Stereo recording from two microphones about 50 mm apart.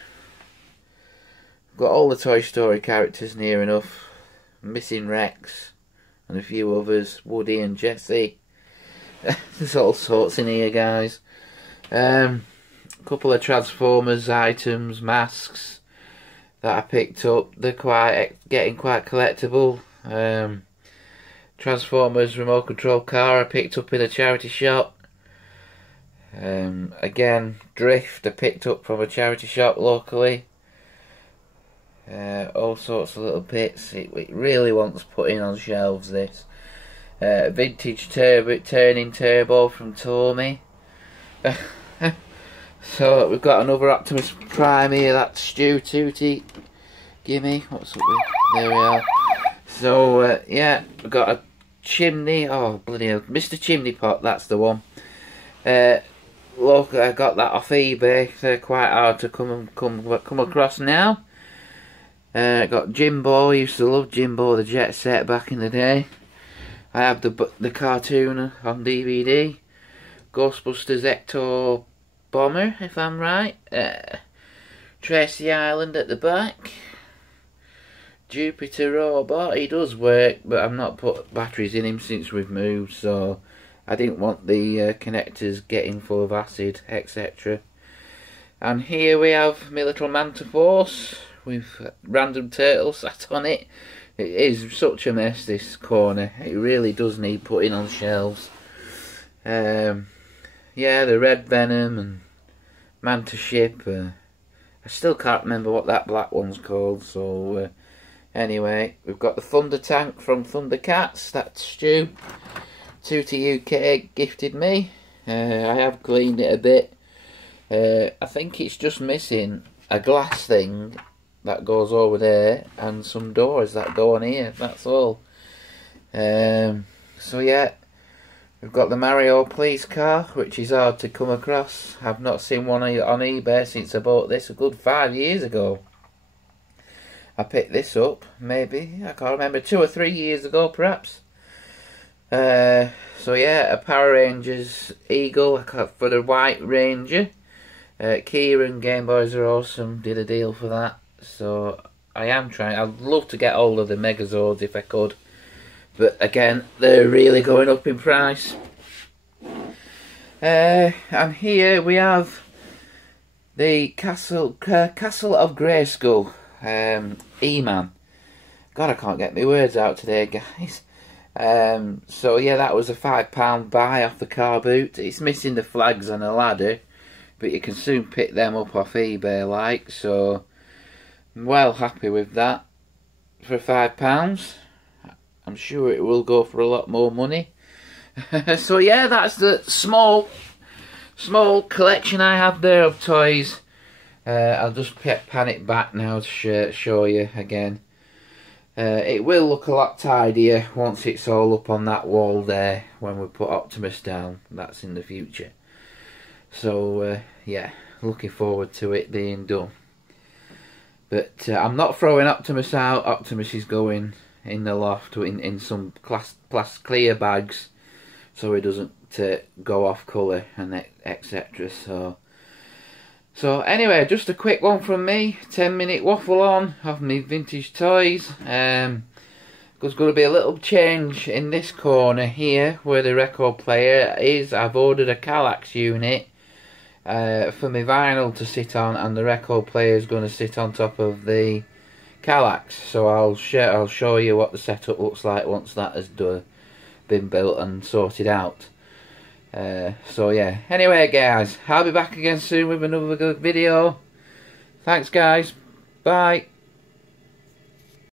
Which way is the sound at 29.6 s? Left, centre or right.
Left.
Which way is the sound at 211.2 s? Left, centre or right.
Left.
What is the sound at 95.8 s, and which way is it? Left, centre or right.
Speech, left.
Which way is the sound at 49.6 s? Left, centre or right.
Left.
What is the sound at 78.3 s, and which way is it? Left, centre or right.
Speech, centre.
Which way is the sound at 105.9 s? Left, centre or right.
Left.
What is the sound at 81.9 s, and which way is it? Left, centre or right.
Speech, left.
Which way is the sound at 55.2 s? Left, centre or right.
Left.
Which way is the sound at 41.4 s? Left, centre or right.
Centre.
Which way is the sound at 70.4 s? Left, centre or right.
Left.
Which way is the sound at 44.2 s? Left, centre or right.
Left.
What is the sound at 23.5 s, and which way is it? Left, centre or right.
Speech, left.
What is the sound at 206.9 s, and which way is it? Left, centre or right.
Speech, left.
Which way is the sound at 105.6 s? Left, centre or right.
Centre.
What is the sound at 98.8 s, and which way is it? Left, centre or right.
Gasp, left.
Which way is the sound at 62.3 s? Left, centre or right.
Left.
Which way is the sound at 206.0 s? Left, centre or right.
Left.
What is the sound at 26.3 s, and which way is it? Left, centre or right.
Speech, left.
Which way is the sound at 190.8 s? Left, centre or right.
Centre.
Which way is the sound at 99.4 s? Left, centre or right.
Left.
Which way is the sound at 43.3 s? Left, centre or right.
Left.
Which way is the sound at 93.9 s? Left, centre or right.
Left.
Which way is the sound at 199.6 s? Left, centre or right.
Left.